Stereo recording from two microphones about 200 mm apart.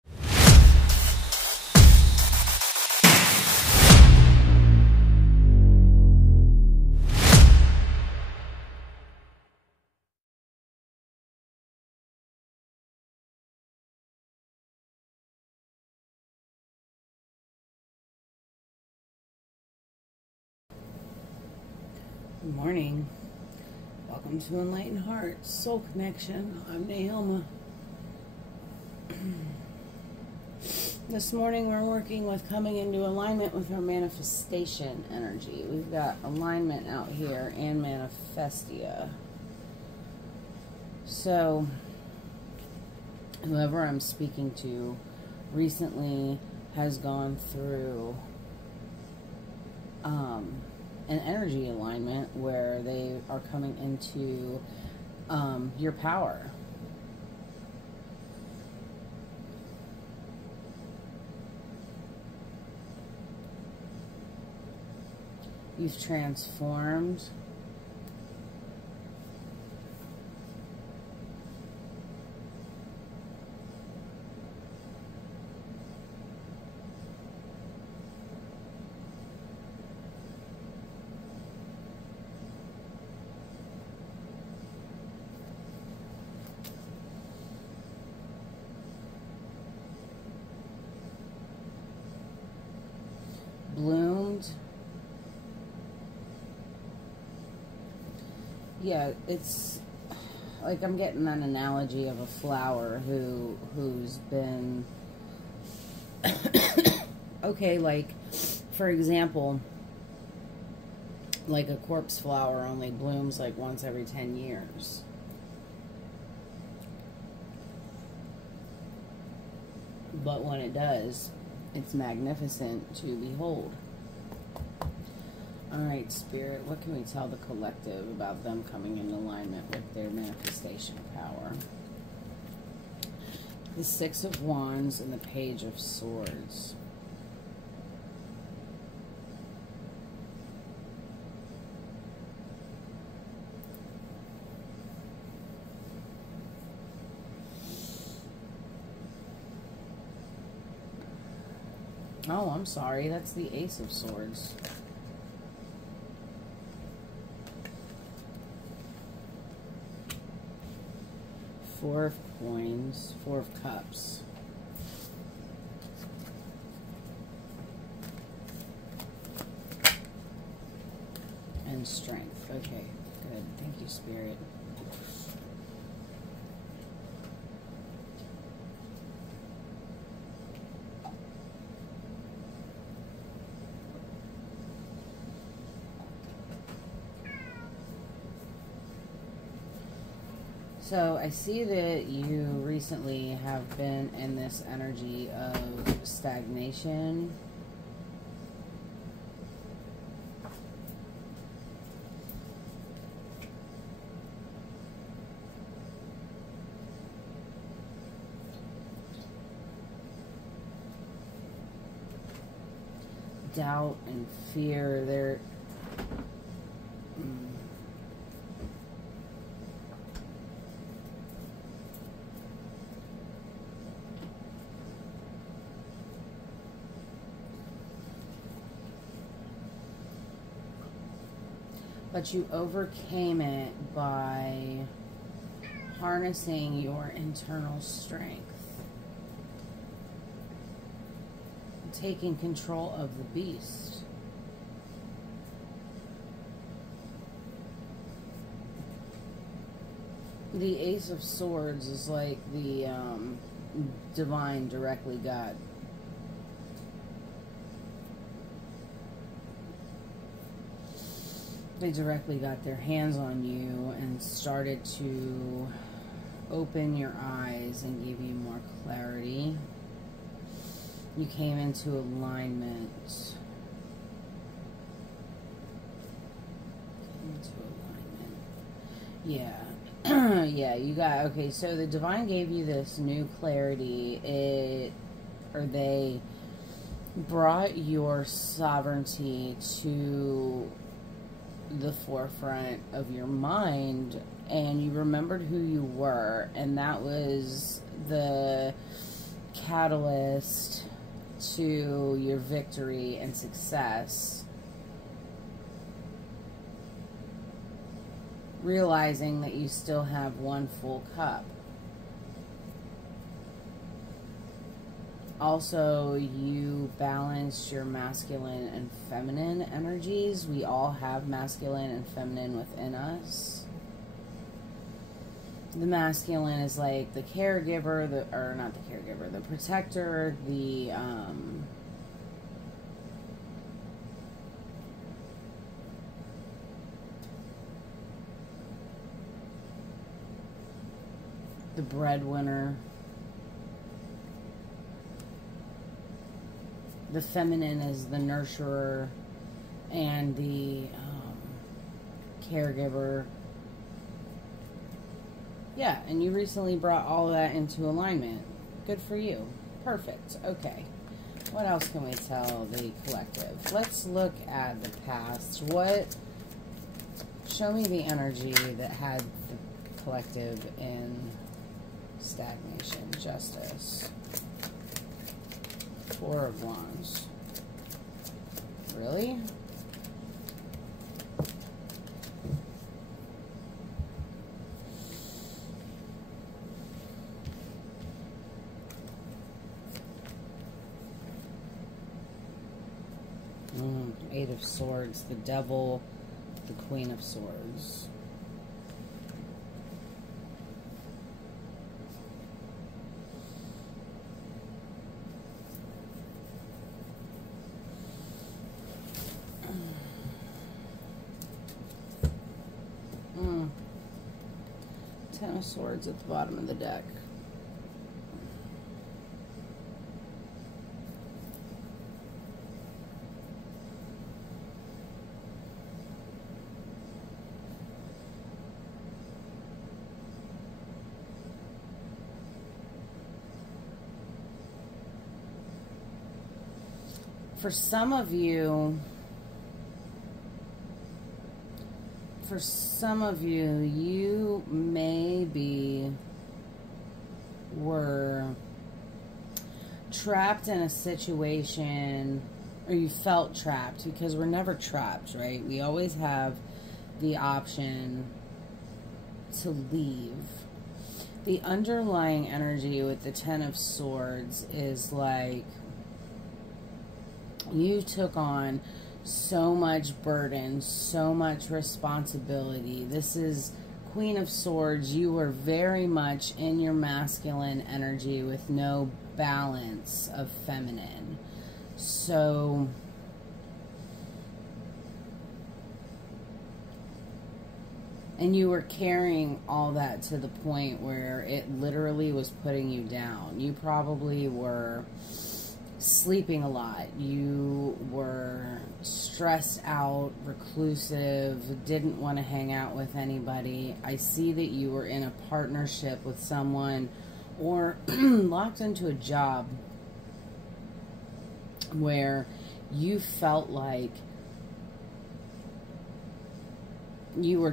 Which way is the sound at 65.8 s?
20° left (ahead or behind).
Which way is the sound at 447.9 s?
25° left (ahead or behind).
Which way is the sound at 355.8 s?
20° left (ahead or behind).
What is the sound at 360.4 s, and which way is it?
Speech, 25° left (ahead or behind).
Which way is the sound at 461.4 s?
25° left (ahead or behind).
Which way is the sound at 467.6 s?
20° left (ahead or behind).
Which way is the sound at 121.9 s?
20° left (ahead or behind).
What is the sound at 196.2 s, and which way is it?
Speech, 20° left (ahead or behind).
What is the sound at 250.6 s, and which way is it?
Speech, 20° left (ahead or behind).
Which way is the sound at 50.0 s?
20° left (ahead or behind).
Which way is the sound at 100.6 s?
20° left (ahead or behind).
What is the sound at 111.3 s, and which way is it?
Speech, 35° left (ahead or behind).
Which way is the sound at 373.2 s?
25° left (ahead or behind).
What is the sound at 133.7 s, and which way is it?
Speech, 30° left (ahead or behind).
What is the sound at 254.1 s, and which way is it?
Speech, 20° left (ahead or behind).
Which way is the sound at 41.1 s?
20° left (ahead or behind).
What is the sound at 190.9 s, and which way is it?
Speech, 20° left (ahead or behind).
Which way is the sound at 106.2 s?
35° left (ahead or behind).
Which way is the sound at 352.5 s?
20° left (ahead or behind).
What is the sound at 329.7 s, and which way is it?
Speech, 20° left (ahead or behind).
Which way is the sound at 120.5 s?
30° left (ahead or behind).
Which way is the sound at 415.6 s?
30° left (ahead or behind).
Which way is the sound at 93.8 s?
20° left (ahead or behind).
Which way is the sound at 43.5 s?
20° left (ahead or behind).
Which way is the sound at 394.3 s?
30° left (ahead or behind).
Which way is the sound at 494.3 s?
25° left (ahead or behind).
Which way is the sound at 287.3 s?
20° left (ahead or behind).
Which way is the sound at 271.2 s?
20° left (ahead or behind).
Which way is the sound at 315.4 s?
20° left (ahead or behind).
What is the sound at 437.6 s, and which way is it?
Speech, 25° left (ahead or behind).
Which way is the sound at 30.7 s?
40° left (ahead or behind).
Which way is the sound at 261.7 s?
20° left (ahead or behind).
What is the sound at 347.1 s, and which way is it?
Speech, 20° left (ahead or behind).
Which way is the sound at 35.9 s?
20° left (ahead or behind).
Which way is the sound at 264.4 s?
20° left (ahead or behind).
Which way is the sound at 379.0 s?
25° left (ahead or behind).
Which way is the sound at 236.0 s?
20° left (ahead or behind).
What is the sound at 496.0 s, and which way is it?
Speech, 25° left (ahead or behind).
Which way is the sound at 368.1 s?
25° left (ahead or behind).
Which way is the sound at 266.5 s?
20° left (ahead or behind).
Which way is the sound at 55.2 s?
20° left (ahead or behind).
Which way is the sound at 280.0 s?
20° left (ahead or behind).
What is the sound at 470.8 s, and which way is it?
Speech, 20° left (ahead or behind).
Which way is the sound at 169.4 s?
10° left (ahead or behind).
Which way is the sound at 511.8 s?
25° left (ahead or behind).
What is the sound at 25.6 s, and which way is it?
Speech, 40° left (ahead or behind).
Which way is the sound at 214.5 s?
20° left (ahead or behind).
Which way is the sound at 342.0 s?
20° left (ahead or behind).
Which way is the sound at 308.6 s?
20° left (ahead or behind).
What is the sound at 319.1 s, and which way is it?
Speech, 20° left (ahead or behind).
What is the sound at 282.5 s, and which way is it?
Speech, 20° left (ahead or behind).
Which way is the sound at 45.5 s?
25° left (ahead or behind).